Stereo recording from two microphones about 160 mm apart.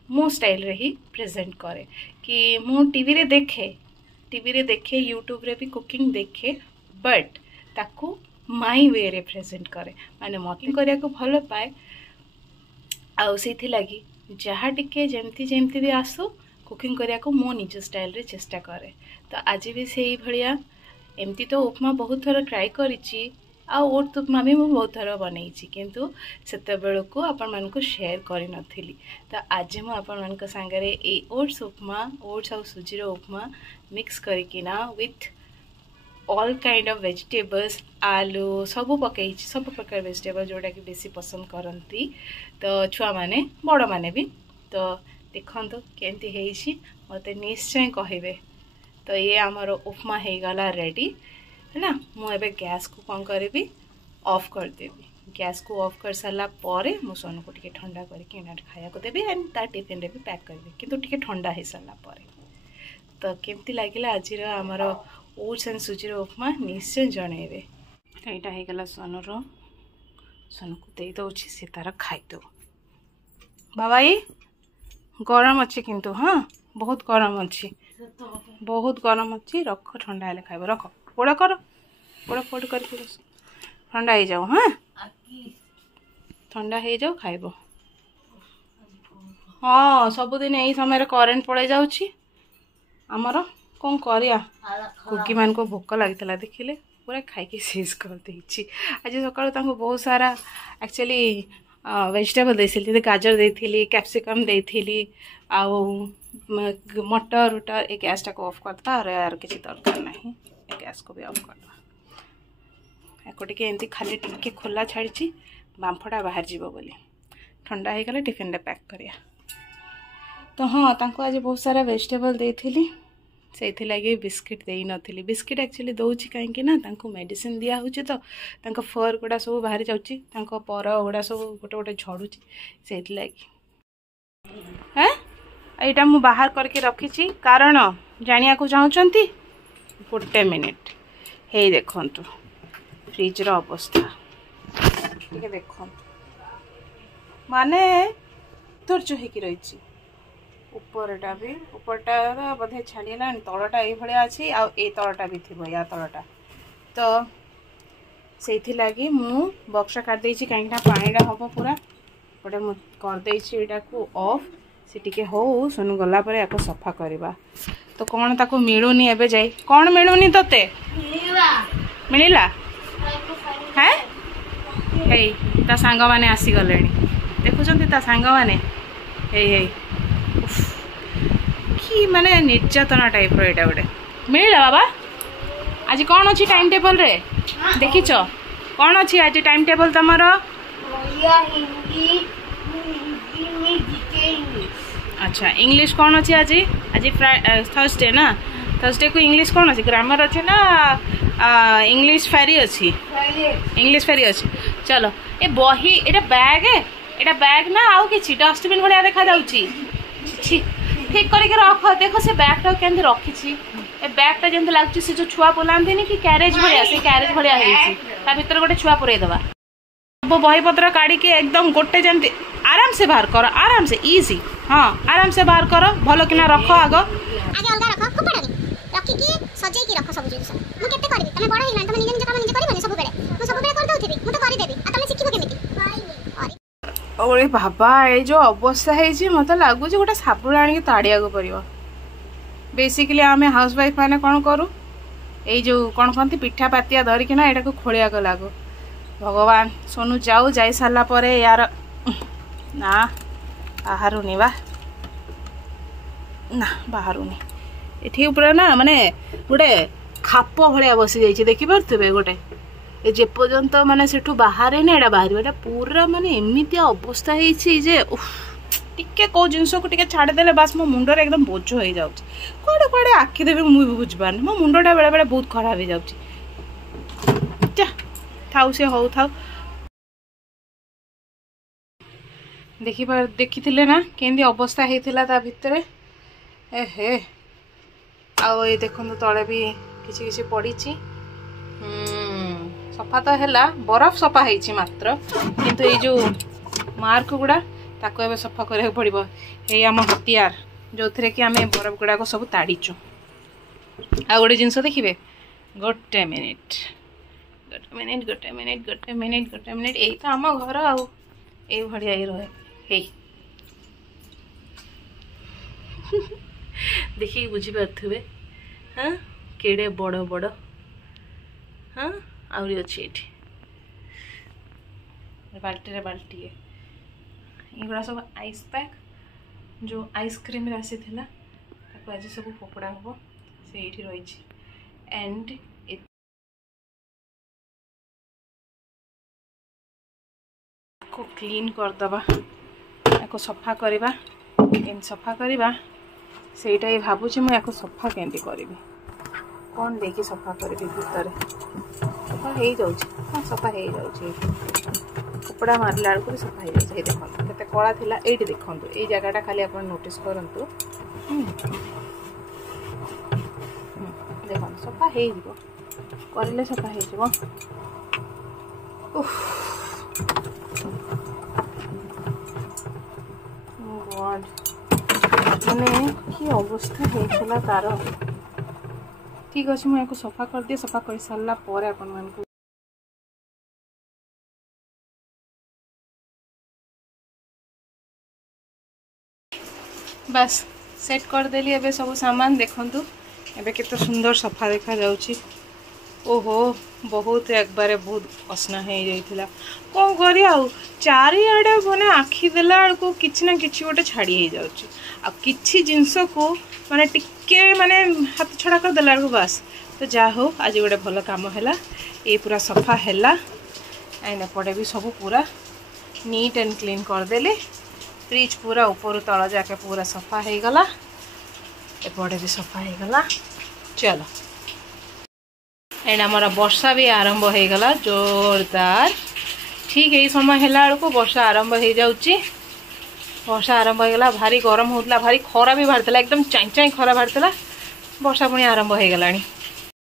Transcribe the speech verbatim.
मो स्टाइल रे ही प्रेजेंट करे कि मु टीवी रे देखे टीवी रे देखे यूट्यूब रे भी कुकिंग देखे बट ताकू माई वे रे प्रेजेंट करे माने मते करिया को भलो पाए आउ सेथि लागि जहाँ टिके जेमती जेमती भी आसू कुकिंग करिया को मो निज स्टाइल रे चेष्टा करे। तो आज भी सेही भलिया एमती तो उपमा बहुत थर ट्राई करिछि आ ओट उपमा भी मैं बहुत थर बनैछि किंतु सेते बेल को आपण मान को शेयर करि नथिली। तो आज मु आपण मान को संगे ए ओट्स उपमा ओट्स और सुजी रो उपमा मिक्स करके ना with all kind of vegetables आलू सब पकई सब प्रकार वेजिटेबल जोड़ा कि बेसी पसंद करती तो छुआ माने बड़ माने भी तो देखो केमती है मत निश्चय कहे। तो ये आमर उपमा हो गला रेडी है ना। मुझे गैस को कौन करी ऑफ करदेवी गैस को ऑफ कर सारा पर मु सोनू को टिके ठंडा करके खाया को देवी एंड ता टिफिन रे भी पैक करबी किंतु टिके ठंडा हो सारा पर। तो केमती लगिला आज आमर ओट्स एंड सुजी उपमा निश्चय जनइबे। तो यहाँ हो गला सोनूर सोनू को दे दौची सी तार खाईद बाबा ये गरम अच्छी किंतु हाँ बहुत गरम अच्छी बहुत गरम अच्छी रख ठंडा हेले खाइब रख पोड़ा कर पोड़ा पोड़ कर ठंडा हो जाओ हाँ ठंडा हो जाओ खाइब। हाँ सबुदिन यही समय करेन्ट पड़े जाउछि आमर कौन करिया कुकी मान को भोक लगी देखिले पूरा खाई शेष कर देछि। आज सकाळु बहुत सारा एक्चुअली वेजिटेबल देती गाजर देती कैप्सिकम देती आउ मटर उटर एक गैसटा को ऑफ करता और यार किसी दरकार नहीं गैस को भी ऑफ करता याको टिके एमती खाली टिके खोला छाड़ी बांफटा बाहर जीव बोली ठंडा हो गले टिफिन रे पैक करिया। तो हाँ तांको आज बहुत सारा वेजिटेबल देती से लगे बिस्किट दे नी बिस्किट एक्चुअली दौची कहीं ना मेडिसिन दिया होची तो फर गुड़ा सब बाहरी जाऊँगी पर गुड़ा सब गोटे गोटे झड़ुची से लगी हाँ यहाँ मु बाहर करके रखी कारण जानिया को चाहूँगी गोटे मिनिट हे देखु फ्रिज रो अवस्था ठीक देखु माने धैर्य होकी रही उपरटा भी उपरटा बोधे छाड़ीला तलटा ये अच्छी आ तलटा भी थी या तलटा तो से लगी मु बक्सा काटदे कहीं पानीटा हम पूरा गोटे मु करदे को ऑफ से टिके हो सोनू गला पर या सफा करवा। तो कौन ताको मिलूनी एबे जाई कौन मिलूनी तोते मिलला है हे ता सांग माने आसी गलेनी देखुछंती ता सांग माने हे हे कि माने निर्यातना टाइप रो एटा गोटे मिलला बाबा आज कौन अच्छी टाइम टेबल रे देखिछ कौन अच्छी आज टाइम टेबल तमर हिंदी अच्छा इंग्लिश कौन अच्छी आज आज थर्सडे ना थर्सडे को इंग्लिश कौन अच्छी ग्रामर अच्छी ना इंग्लिश फेरी अच्छी इंग्लिश फेरी अच्छी चलो ए बही एटा बैग एटा बैग ना आउ किछि डस्टबिन भलिया देखा जाउची ठीक करके रख देख से बैगटा केमती रखी ए बैगटा जमी लगुच से जो छुआ बुलांती कि क्यारेज भाया से क्यारेज भाया भर गोटे छुआ पुरे दवा सब बही पत्र काढ़ी एकदम गोटे जमी आराम से बाहर कर आराम से इजी हाँ आराम से बाहर कर भल कि रख आग आगे अलग रख खोपड़ानी रखिकी सजेकी रख सब जिनिस मु केते करबी तमे बड़ हेलान तमे निजे निजे काम निजे करबनी सब बेले मु सब बेले कर दउथिबी मु तो करि देबी आ तमे शिखिबो केमिति ओरे बाबा ये जो अवस्था है मत लगुच गोटे साबुन आनिक ताड़िया को पड़ो। बेसिकली आम हाउस वाइफ मैंने कौन करूँ ये जो कौन कहती पिठा पातिया धरिकिना यहाँ को खोलिया को लागू। भगवान सोनू जाऊ जा सारा पर यार ना बाहरुनी बा ना बाहरुनी ये पूरा ना माने गोटे खाप भाया बसी जाइए देखिपे गोटे जेपर्यंत माने सेठू बाहर एटा बाहर पूरा माने एमती अवस्था है टिके कौ जिनस को टिके छाड़देले बास मो मुंडर एकदम बोझ हो जाऊँ कड़े कड़े आखि देवी मुझे बुझीपार मो मुंडा बेले बेले बहुत खराब हो जाऊँ थाउ सी हो थाउ देखी देखी थे ना केंदी अवस्था होता ता भितर ए हे आओ ये देखो तले भी किसी किसी पड़ी सफा तो है बरफ सफा है मात्र किंतु ये जो मार्क गुड़ा ताको एबे सफा करिया पड़िबो। हे आम हथियार जो थे कि आम बरफ गुड़ा को सब ताड़ीचु। आ गोटे जिनस देखिए गोटे मिनिट गोटे मिनिट गोटे मिनिट गोटे मिनिट गोटे मिनिट यही तो आम घर आउ ये भाया ही रहे हे देखिए बुझीपारे हाँ केड़े बड़ बड़ हाँ आहरी अच्छी ये बाल्टी बाल्टी ये सब आइस पैक जो आइसक्रीम आसी था आज सब पकड़ा हम से रही एंड को क्लीन करदबा को सफा करवा केन सफा करवा सेटा ही भावुची मुझे सफा केंती करी कौन देखी सफा करी भितर सफा हो जाऊँ हाँ सफा हो जाऊँ कपड़ा मारला बेलू भी सफा हो जाए देखो केते कला थिला एठी देखंतु ए जगहटा खाली आप नोटिस करंतु देखो सफा हो जीवो करले सफा हो जीवो गॉड माने की अवस्था होइतला तार ठीक अच्छे मुझे सफा कर दिए सफा कर सारा पर अपन मान को बस सेट करदेली एबे सब सामान देखंतु एबे केते सुंदर सफा देखा जाउची। ओहो बहुत एक बारे बहुत असना हो जाइथिला कौन करी आउ चारिआडे माने आखि देला को किछि ना किछि गोटे छाड़ी हो जाउची आ किछि जिंस को माने टिके माने हाथ छड़ा कर देला को बस तो जा हो आज गोटे भल काम हैला ये पूरा सफा हैला एंड एपटे भी सब पूरा नीट एंड क्लीन करदेले फ्रिज पूरा ऊपर तल जाके पूरा सफा हो गला एपटे भी सफा हो गला। चलो एंड हमारा वर्षा भी आरंभ हो गला जोरदार ठीक यही समय है बेलू वर्षा आरंभ हो जाऊँगी वर्षा आरंभ हो गला भारी गरम होता भारी खरा भी बाहर एकदम चाई चाई खरा बाहर वर्षा पुणी आरंभ हो गलानी।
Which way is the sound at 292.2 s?
5° left (ahead or behind).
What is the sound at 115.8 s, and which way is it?
Speech, centre (ahead or behind).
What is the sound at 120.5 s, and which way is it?
Speech, 35° left (ahead or behind).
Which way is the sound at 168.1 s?
15° left (ahead or behind).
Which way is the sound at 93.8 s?
30° left (ahead or behind).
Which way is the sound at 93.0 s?
25° left (ahead or behind).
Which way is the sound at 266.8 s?
10° left (ahead or behind).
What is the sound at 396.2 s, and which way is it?
Speech, 5° left (ahead or behind).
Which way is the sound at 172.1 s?
10° left (ahead or behind).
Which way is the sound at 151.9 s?
20° left (ahead or behind).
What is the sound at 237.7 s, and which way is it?
Speech, 5° left (ahead or behind).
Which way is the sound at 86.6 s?
5° left (ahead or behind).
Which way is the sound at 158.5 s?
25° left (ahead or behind).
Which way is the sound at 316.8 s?
10° left (ahead or behind).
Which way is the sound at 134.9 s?
25° left (ahead or behind).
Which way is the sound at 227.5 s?
10° left (ahead or behind).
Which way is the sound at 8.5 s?
5° left (ahead or behind).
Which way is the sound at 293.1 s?
5° left (ahead or behind).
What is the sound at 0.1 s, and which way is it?
Speech, 5° left (ahead or behind).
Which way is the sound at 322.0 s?
15° left (ahead or behind).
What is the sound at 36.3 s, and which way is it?
Speech, centre (ahead or behind).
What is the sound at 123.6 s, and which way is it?
A woman's voice, 15° left (ahead or behind).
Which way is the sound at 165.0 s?
10° right (ahead or behind).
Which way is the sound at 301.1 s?
15° left (ahead or behind).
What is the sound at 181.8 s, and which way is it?
Speech, 20° left (ahead or behind).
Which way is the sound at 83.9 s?
15° left (ahead or behind).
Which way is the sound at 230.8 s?
10° left (ahead or behind).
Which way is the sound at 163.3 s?
5° left (ahead or behind).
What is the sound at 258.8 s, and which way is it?
A woman's voice, 15° right (ahead or behind).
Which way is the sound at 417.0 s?
5° right (ahead or behind).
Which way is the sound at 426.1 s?
Centre (ahead or behind).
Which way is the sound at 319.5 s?
5° left (ahead or behind).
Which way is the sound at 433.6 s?
Centre (ahead or behind).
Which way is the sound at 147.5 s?
10° left (ahead or behind).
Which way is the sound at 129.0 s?
15° left (ahead or behind).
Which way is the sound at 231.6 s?
10° left (ahead or behind).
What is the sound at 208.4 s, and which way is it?
A woman's voice, centre (ahead or behind).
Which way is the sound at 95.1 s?
15° left (ahead or behind).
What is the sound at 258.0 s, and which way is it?
Speech, centre (ahead or behind).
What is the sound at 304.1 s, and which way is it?
A woman's voice, 15° left (ahead or behind).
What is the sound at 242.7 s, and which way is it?
Speech, 10° left (ahead or behind).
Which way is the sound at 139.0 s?
10° left (ahead or behind).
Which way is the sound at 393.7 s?
10° left (ahead or behind).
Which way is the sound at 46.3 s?
Centre (ahead or behind).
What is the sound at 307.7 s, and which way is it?
A woman's voice, 10° left (ahead or behind).